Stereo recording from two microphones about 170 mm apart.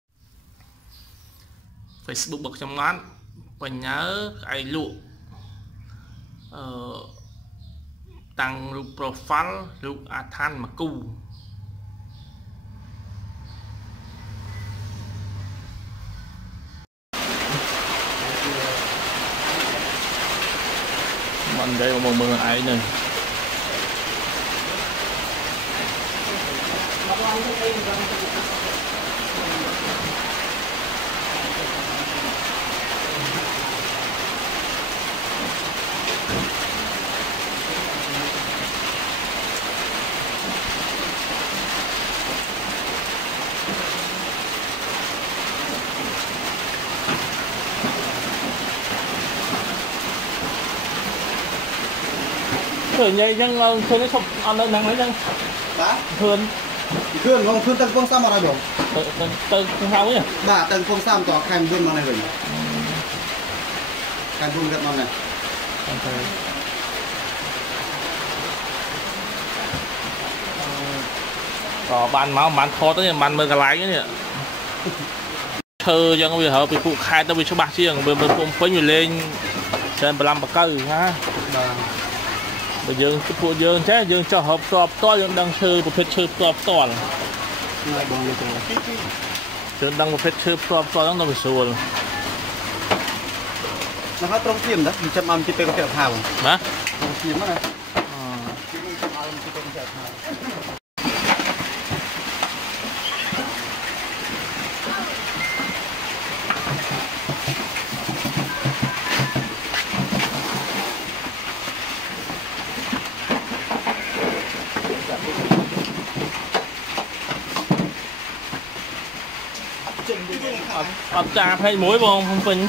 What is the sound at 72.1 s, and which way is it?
Speech, 10° right (ahead or behind).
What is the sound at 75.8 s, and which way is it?
Speech, centre (ahead or behind).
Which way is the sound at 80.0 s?
15° right (ahead or behind).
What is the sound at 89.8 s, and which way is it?
Speech, 15° right (ahead or behind).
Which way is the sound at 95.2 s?
10° right (ahead or behind).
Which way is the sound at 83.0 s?
25° right (ahead or behind).